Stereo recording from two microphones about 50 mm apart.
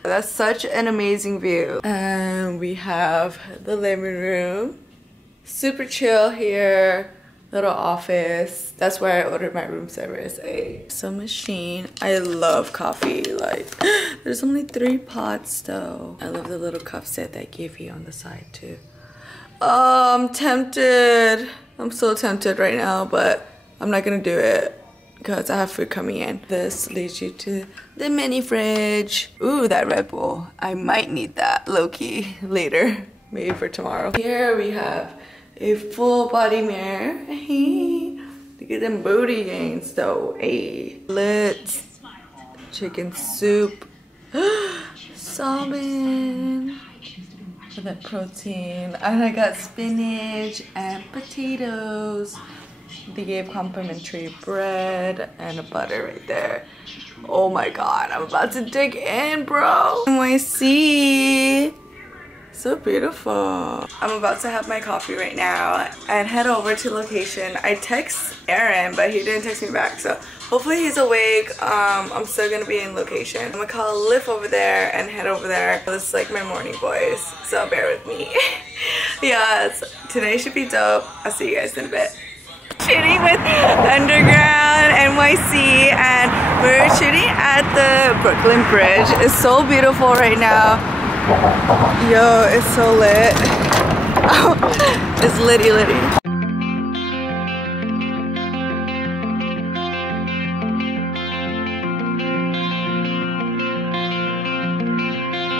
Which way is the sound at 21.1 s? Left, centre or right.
Centre.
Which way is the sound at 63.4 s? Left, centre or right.
Centre.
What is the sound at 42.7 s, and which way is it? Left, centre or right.
Speech, centre.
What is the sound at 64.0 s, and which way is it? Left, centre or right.
Speech, centre.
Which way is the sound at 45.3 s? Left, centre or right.
Centre.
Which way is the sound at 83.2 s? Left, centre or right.
Right.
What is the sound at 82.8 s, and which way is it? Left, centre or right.
Music, centre.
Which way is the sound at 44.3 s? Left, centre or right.
Centre.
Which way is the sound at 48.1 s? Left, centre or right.
Centre.